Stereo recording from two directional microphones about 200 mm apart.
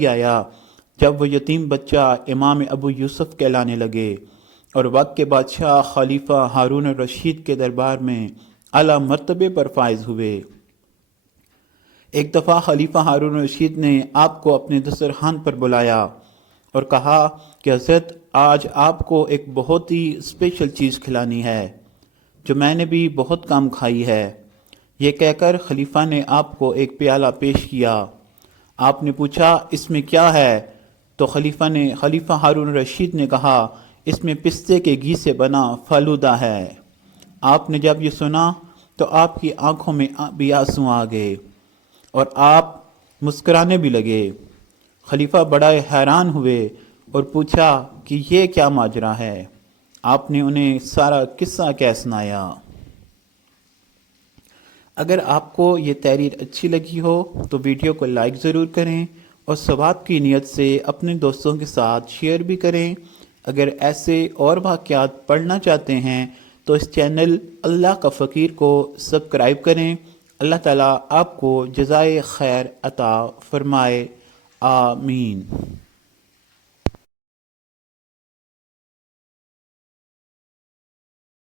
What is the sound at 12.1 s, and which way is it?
A man's voice, 45° right (ahead or behind).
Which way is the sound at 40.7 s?
45° right (ahead or behind).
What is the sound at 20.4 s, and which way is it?
A man's voice, 40° right (ahead or behind).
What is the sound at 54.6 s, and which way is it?
A man's voice, 45° right (ahead or behind).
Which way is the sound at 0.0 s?
40° right (ahead or behind).